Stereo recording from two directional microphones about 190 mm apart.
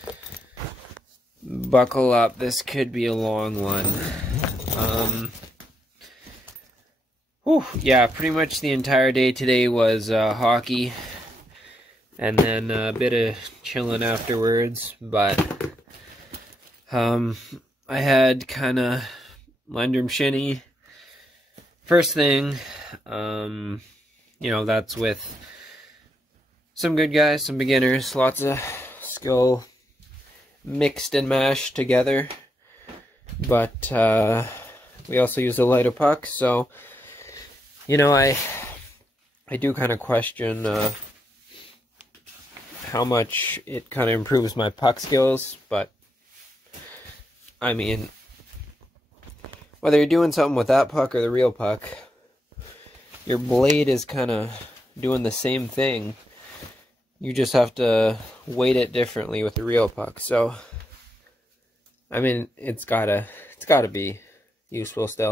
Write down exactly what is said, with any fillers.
Buckle up, this could be a long one. Um, whew, yeah, pretty much the entire day today was uh, hockey, and then a bit of chilling afterwards, but um, I had kind of Lendrum shinny. First thing, um, you know, that's with some good guys, some beginners, lots of skill mixed and mashed together, but uh, we also use a lighter puck, so, you know, I I do kind of question uh, how much it kind of improves my puck skills, but, I mean, whether you're doing something with that puck or the real puck, your blade is kind of doing the same thing. You just have to weight it differently with the real puck. So, I mean, it's gotta, it's gotta be useful still.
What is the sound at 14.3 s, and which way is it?
Speech, 20° right (ahead or behind).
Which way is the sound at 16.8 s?
Centre (ahead or behind).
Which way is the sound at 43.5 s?
10° left (ahead or behind).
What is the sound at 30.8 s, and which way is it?
Speech, centre (ahead or behind).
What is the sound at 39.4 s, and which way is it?
Speech, 10° left (ahead or behind).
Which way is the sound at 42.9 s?
20° left (ahead or behind).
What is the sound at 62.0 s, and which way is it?
Speech, 10° left (ahead or behind).